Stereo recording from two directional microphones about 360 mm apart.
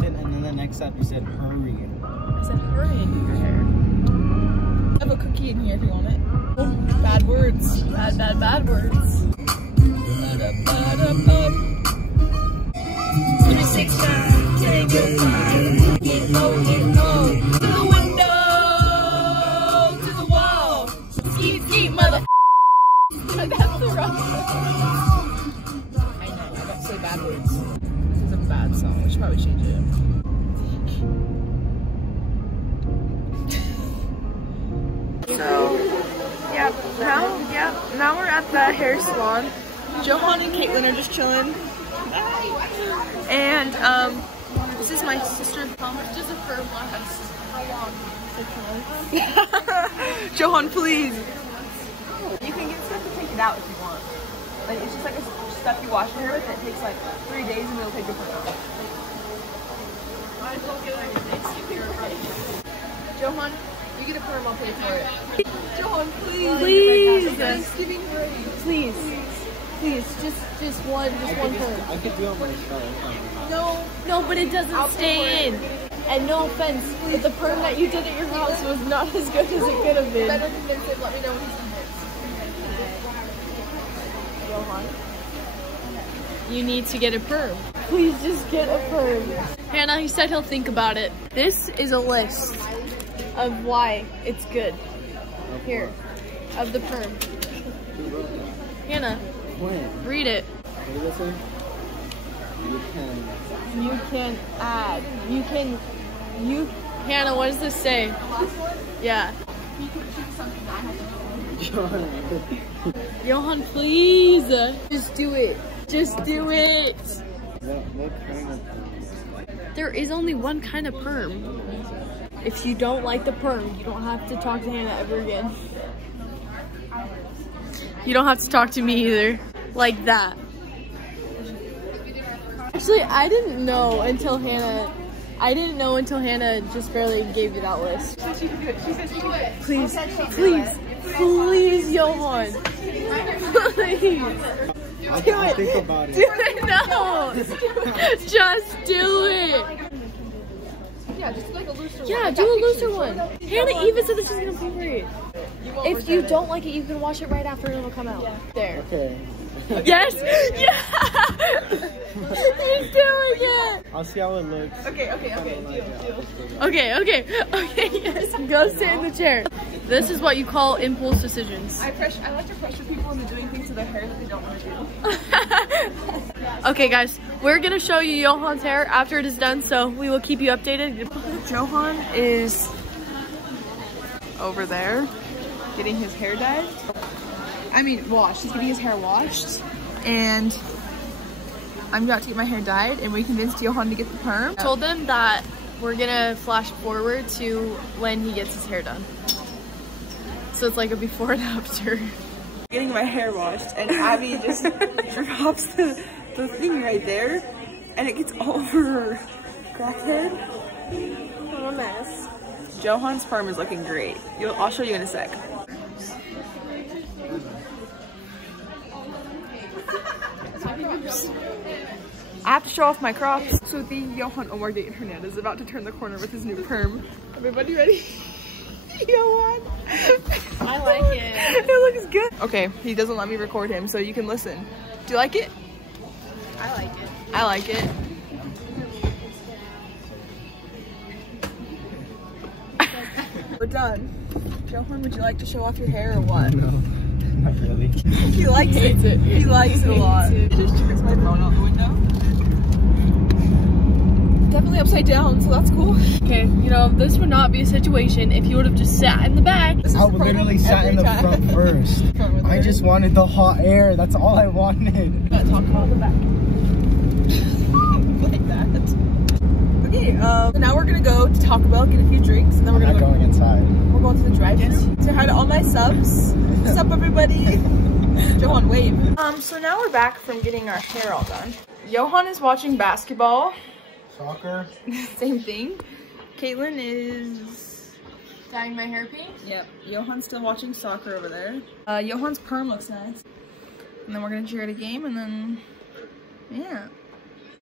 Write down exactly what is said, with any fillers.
And then the next step you said hurry. I said hurry and get your hair. I have a cookie in here if you want it. Oh, bad words. Bad, bad, bad words. twenty-six nine, take your time. Get low, get low. To the window, to the wall. Yeet, yeet, mother. That's the wrong word. I know, I don't say bad words. This is a bad song. We should probably change it. So, yeah, now, yeah, now we're at the hair salon. Johan and Caitlin are just chilling. And, um, this is my sister. How much does a fur last? How long? Johan, please. You can get stuff to take it out if you want. Like, it's just like a stuff you wash your hair with. It takes like three days and it'll take your fur out. Might as well get it on your face. Johan, you get a perm, I'll pay for it. Johan, please. Please. Thanksgiving raise. Please. Please, just just one, just one perm. I could do it myself. No, no, but it doesn't I'll stay in. And no offense, but the perm that you did at your house was not as good as it could have been. Better than Vincent, let me know when he's convinced. Johan, you need to get a perm. Please just get a perm. Hannah, he said he'll think about it. This is a list of why it's good. Here, of the perm. Hannah. When? Read it. What does it say? You can. You can add. You can. You. Hannah, what does this say? The last one? Yeah. He could choose something I have to do. Johan, please. Just do it. Just do it. What, what kind of perm? There is only one kind of perm. If you don't like the perm, you don't have to talk to Hannah ever again. You don't have to talk to me either. Like that. Actually, I didn't know until Hannah, I didn't know until Hannah just barely gave you that list. She said she could do it. She said she could do it. Please, please, please, Johan. Please. I'll, do I'll it. Think about it. Do it. No. Just do it. Yeah, just like a looser one. Yeah, do a looser one. Hannah even said that she's gonna pay for it. If you don't like it, you can wash it right after and it'll come out. Yeah. There. Okay. Yes! Yeah! He's doing it! I'll see how it looks. Okay, okay, okay. Deal, deal. Okay, okay. Okay, yes. Go sit in the chair. This is what you call impulse decisions. I pressure, I like to pressure people into doing things to their hair that they don't want to do. Okay, guys. We're going to show you Johan's hair after it is done, so we will keep you updated. Johan is over there getting his hair dyed. I mean, washed. He's getting his hair washed. And I'm about to get my hair dyed, and we convinced Johan to get the perm. I told them that we're gonna flash forward to when he gets his hair done. So it's like a before and after. Getting my hair washed, and Abby just drops the, the thing right there, and it gets all over her crackhead. What a mess. Johan's perm is looking great. You'll, I'll show you in a sec. I have to show off my crops. So the Johan Omar Dayton Hernandez is about to turn the corner with his new perm. Everybody ready? Johan! I like it. It looks good. Okay, he doesn't let me record him, so you can listen. Do you like it? I like it. I like it. We're done. Johan, would you like to show off your hair or what? No. Not really. He likes he it. it. He likes he it a lot. It. Just turns my phone out the window. Definitely upside down, so that's cool. Okay, you know, this would not be a situation if you would have just sat in the back. I would literally sat in the time. front first. front I just wanted the hot air. That's all I wanted. Gotta talk about the back. Like that. Okay, um, so now we're gonna go to Taco Bell, get a few drinks, and then we're gonna go going inside. We're going to the drive-thru. Say hi to all my subs. What's up, everybody? Johan, wave. Um, so now we're back from getting our hair all done. Johan is watching basketball. Soccer. Same thing. Caitlin is dyeing my hair pink. Yep. Johan's still watching soccer over there. Uh, Johan's perm looks nice. And then we're gonna cheer at a game, and then yeah.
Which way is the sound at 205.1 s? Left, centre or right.
Centre.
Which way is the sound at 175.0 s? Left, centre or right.
Centre.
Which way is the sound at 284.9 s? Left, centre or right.
Centre.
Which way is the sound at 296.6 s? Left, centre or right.
Centre.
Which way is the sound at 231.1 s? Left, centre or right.
Centre.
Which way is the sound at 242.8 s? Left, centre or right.
Centre.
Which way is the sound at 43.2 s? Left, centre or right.
Centre.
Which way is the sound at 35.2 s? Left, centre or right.
Centre.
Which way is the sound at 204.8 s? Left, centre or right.
Centre.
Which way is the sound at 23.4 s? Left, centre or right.
Centre.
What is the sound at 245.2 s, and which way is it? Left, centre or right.
Speech, centre.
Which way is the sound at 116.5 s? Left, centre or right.
Centre.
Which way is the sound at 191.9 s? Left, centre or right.
Centre.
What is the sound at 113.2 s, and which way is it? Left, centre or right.
Speech, centre.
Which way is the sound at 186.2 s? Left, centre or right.
Centre.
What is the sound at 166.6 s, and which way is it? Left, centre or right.
A woman's voice, centre.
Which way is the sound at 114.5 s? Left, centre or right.
Centre.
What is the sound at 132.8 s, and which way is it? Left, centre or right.
A woman's voice, centre.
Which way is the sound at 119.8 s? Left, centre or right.
Centre.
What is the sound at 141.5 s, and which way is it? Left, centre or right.
A woman's voice, centre.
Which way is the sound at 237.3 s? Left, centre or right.
Centre.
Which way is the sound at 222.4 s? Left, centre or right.
Centre.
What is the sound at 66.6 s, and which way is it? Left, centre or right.
Speech, centre.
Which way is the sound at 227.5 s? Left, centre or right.
Right.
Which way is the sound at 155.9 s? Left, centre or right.
Centre.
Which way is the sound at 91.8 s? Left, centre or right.
Centre.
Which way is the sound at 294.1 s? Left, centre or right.
Centre.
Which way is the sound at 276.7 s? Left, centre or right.
Centre.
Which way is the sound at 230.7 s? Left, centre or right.
Centre.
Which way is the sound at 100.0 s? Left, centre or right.
Centre.